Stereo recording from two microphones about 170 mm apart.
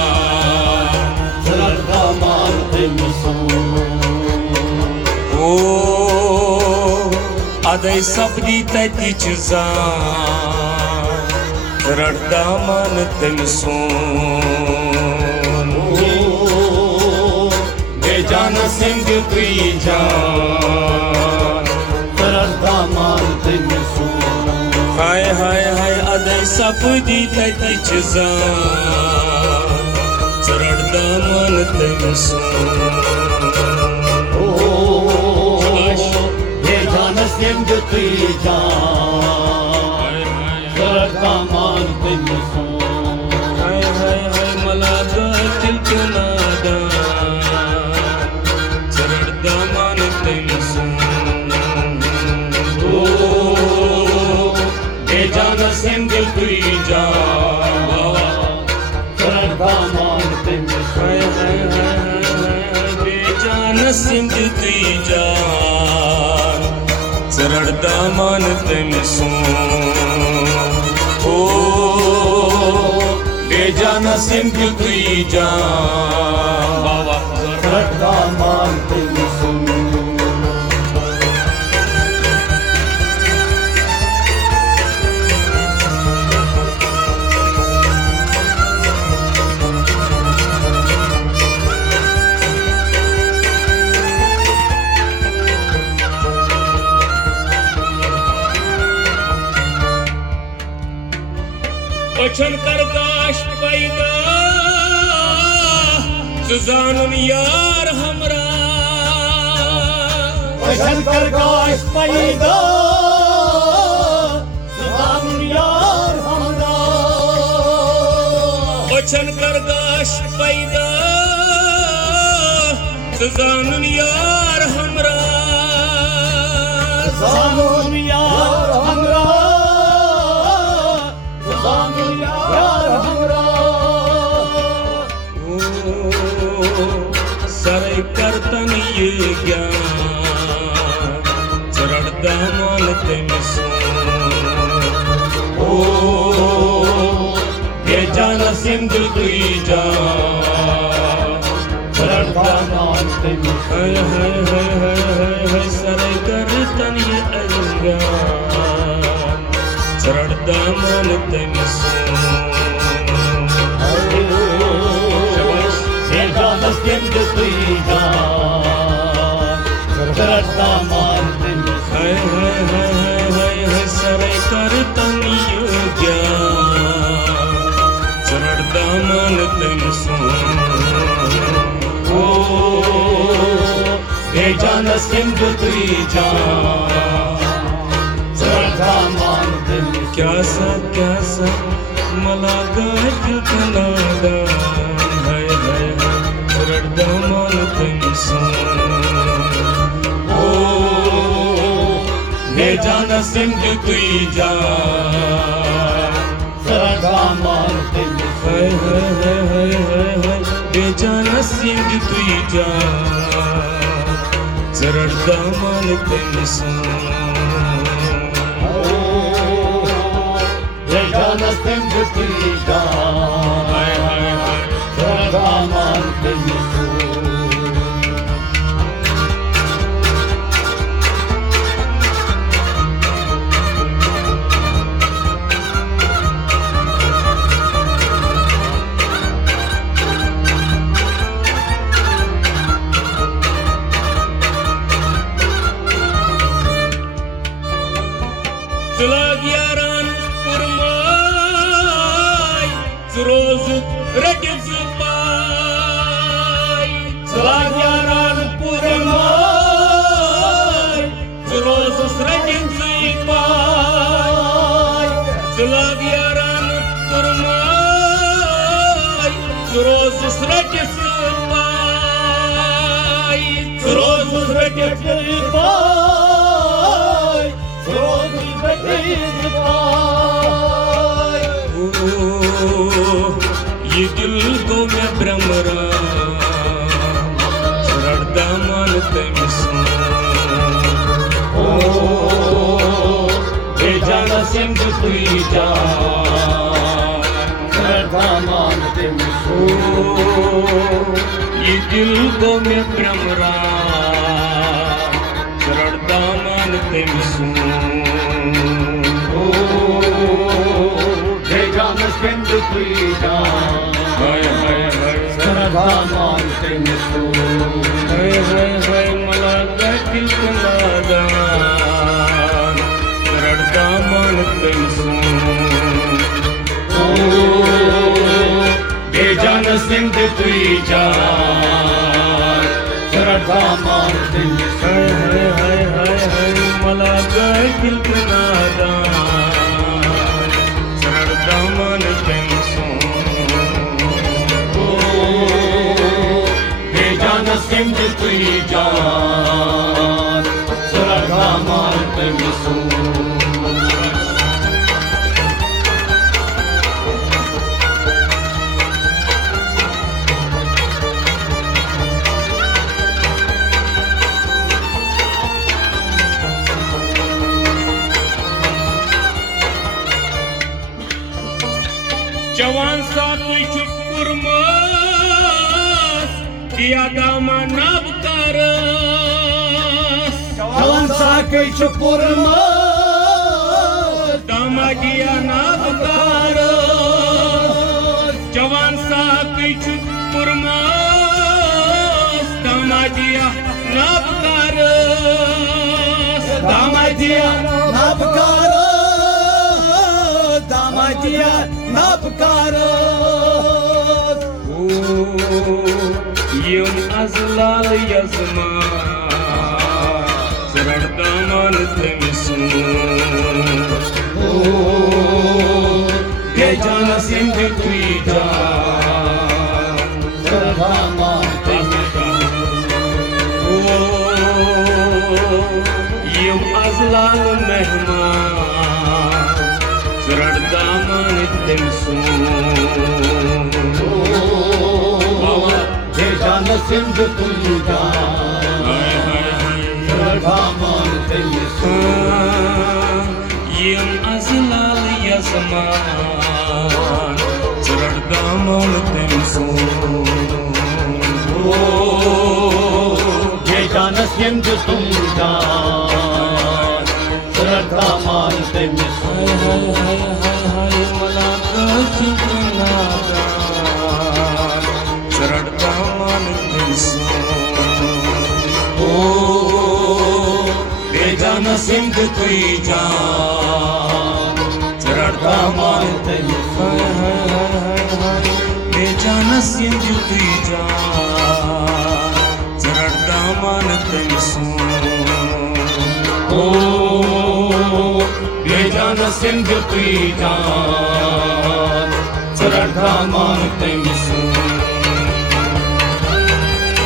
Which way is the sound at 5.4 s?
Centre (ahead or behind).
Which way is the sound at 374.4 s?
50° right (ahead or behind).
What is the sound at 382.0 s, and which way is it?
Music, 65° left (ahead or behind).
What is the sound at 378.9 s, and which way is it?
Music, 60° right (ahead or behind).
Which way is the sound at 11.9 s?
10° left (ahead or behind).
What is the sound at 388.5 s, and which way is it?
Music, 65° right (ahead or behind).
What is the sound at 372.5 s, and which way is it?
Music, 5° right (ahead or behind).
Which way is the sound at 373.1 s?
25° right (ahead or behind).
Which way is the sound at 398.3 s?
70° left (ahead or behind).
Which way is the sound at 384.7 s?
60° right (ahead or behind).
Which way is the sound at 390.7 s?
65° right (ahead or behind).